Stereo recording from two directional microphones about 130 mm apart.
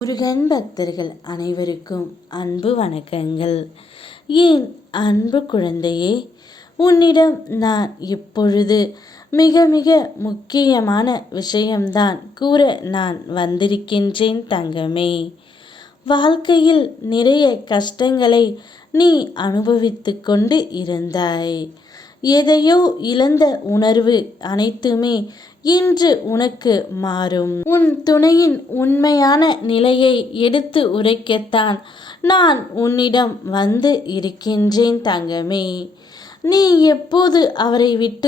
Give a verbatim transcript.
முருகன் பக்தர்கள் அனைவருக்கும் அன்பு வணக்கங்கள். என் அன்பு குழந்தையே, உன்னிடம் நான் இப்பொழுது மிக மிக முக்கியமான விஷயம்தான் கூற நான் வந்திருக்கின்றேன் தங்கமே. வாழ்க்கையில் நிறைய கஷ்டங்களை நீ அனுபவித்து கொண்டு இருந்தாய். எதையோ இழந்த உணர்வு அனைத்துமே இன்று உனக்கு மாறும். உன் துணையின் உண்மையான நிலையை எடுத்து உரைக்கத்தான் நான் உன்னிடம் வந்து இருக்கின்றேன் தங்கமே. நீ எப்போது அவரை விட்டு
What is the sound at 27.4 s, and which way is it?
Speech, 20° left (ahead or behind).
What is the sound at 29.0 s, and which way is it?
A woman's voice, 30° left (ahead or behind).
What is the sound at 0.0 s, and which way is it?
A woman's voice, 30° left (ahead or behind).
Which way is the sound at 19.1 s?
35° left (ahead or behind).